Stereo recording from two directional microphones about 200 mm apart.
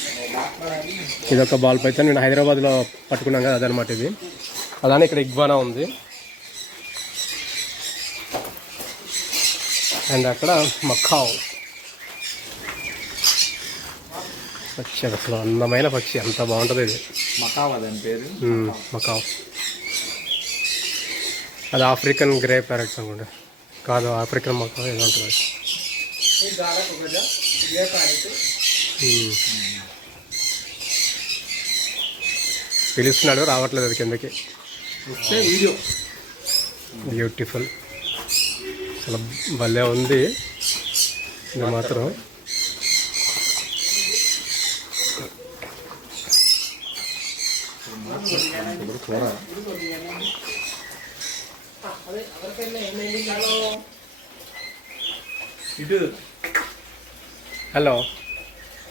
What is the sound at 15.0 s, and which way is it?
Speech, centre (ahead or behind).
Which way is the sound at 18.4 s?
Centre (ahead or behind).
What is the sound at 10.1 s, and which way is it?
Speech, 5° left (ahead or behind).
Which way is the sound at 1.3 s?
15° left (ahead or behind).